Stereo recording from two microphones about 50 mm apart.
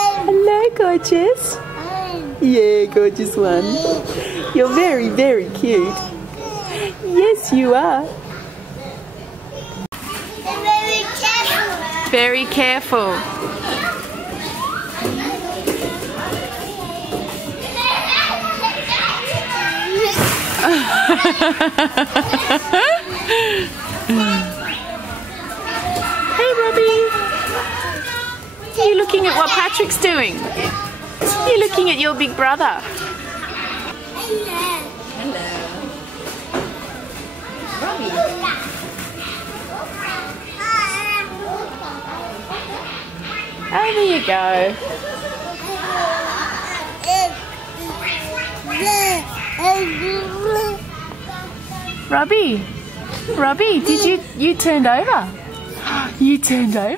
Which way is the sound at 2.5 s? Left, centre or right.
Right.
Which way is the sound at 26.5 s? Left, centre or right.
Centre.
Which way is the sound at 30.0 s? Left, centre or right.
Centre.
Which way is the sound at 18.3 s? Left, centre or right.
Left.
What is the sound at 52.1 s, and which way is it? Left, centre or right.
A woman's voice, left.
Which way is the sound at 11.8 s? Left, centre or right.
Left.